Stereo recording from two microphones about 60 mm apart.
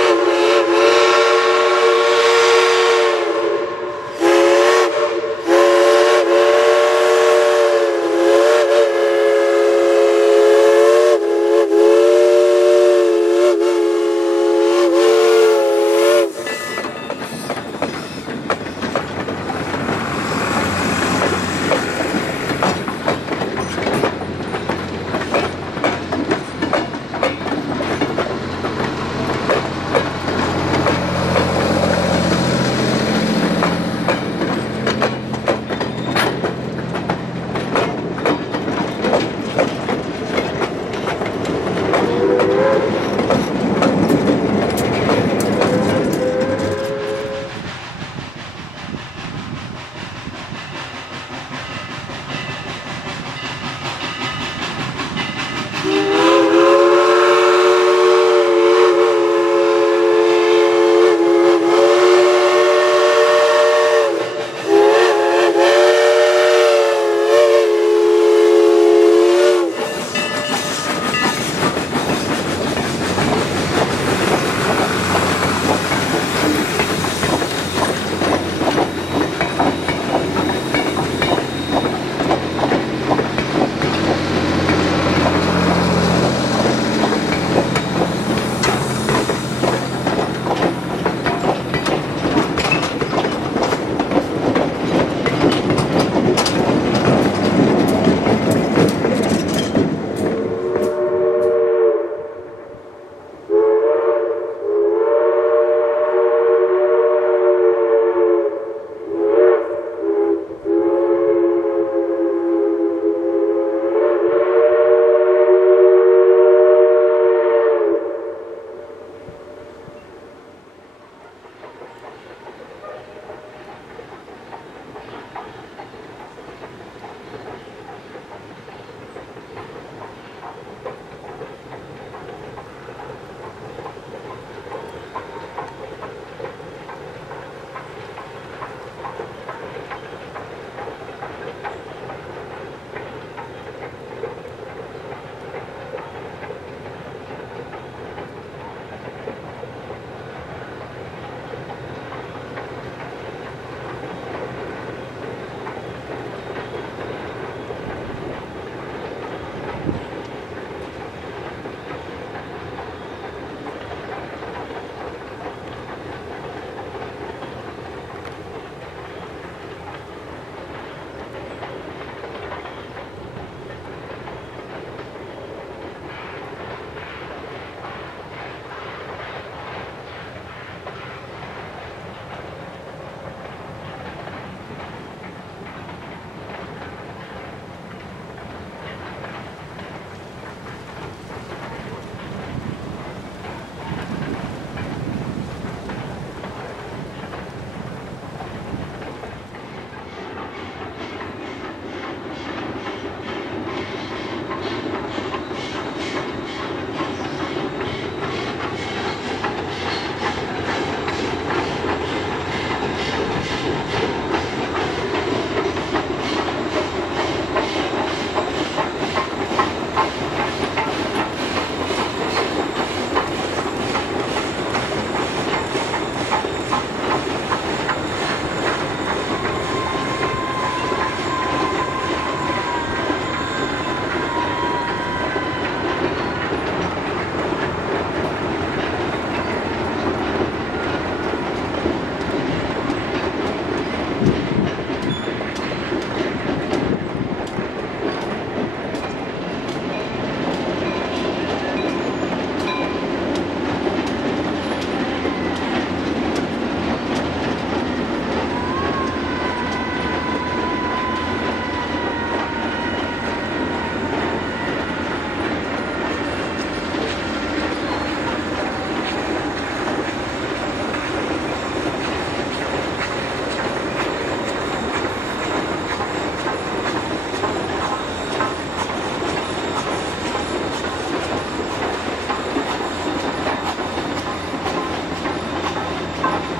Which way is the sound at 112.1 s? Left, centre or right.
Left.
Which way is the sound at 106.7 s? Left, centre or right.
Left.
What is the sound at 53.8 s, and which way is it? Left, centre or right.
Train, centre.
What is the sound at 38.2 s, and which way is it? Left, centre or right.
Train, left.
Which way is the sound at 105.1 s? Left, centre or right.
Left.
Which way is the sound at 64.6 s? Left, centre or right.
Centre.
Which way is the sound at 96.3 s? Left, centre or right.
Left.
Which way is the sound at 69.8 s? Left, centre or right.
Left.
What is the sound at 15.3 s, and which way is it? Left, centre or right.
Steam whistle, left.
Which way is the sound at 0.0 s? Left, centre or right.
Centre.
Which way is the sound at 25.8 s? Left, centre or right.
Left.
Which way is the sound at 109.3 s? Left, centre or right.
Left.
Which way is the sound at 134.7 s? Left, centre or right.
Centre.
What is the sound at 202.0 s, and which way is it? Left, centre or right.
Train, centre.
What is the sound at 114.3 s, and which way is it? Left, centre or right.
Train, left.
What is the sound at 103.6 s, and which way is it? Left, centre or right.
Train, left.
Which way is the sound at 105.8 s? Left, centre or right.
Left.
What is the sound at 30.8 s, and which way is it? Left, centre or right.
Vehicle, left.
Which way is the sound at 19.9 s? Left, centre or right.
Left.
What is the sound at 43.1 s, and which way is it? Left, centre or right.
Train, left.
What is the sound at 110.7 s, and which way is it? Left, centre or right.
Train, left.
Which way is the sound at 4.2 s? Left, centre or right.
Centre.